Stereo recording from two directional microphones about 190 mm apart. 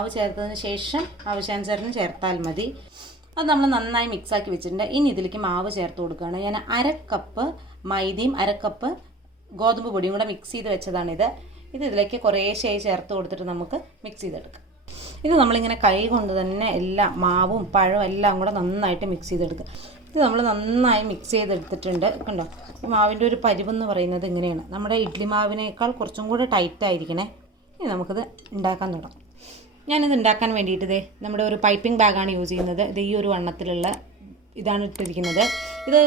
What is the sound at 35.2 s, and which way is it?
Speech, centre (ahead or behind).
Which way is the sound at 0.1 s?
25° right (ahead or behind).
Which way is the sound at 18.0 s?
35° right (ahead or behind).